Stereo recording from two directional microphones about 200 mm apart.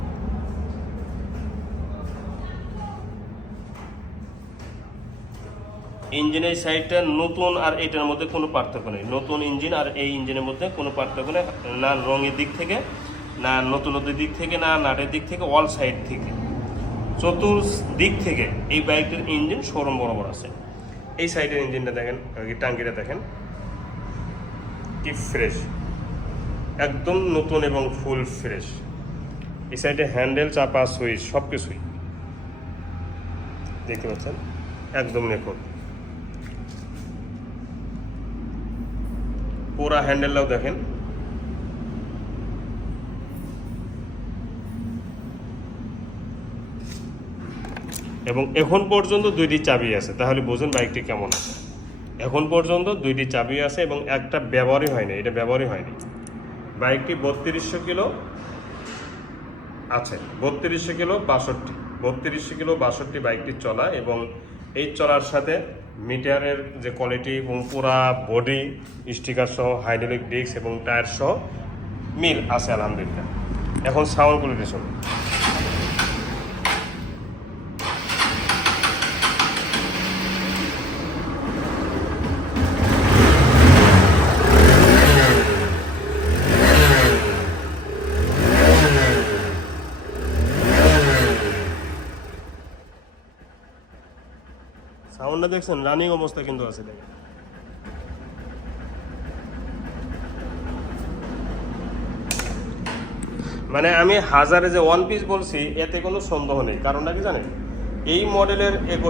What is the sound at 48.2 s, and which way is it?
A man's voice, 5° right (ahead or behind).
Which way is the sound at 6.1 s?
5° right (ahead or behind).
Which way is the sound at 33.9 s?
15° right (ahead or behind).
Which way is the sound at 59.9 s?
10° left (ahead or behind).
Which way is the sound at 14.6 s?
5° right (ahead or behind).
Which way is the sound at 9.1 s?
10° right (ahead or behind).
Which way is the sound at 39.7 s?
Centre (ahead or behind).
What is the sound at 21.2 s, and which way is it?
A man's voice, 5° left (ahead or behind).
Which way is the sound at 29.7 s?
10° right (ahead or behind).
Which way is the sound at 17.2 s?
5° right (ahead or behind).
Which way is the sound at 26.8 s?
Centre (ahead or behind).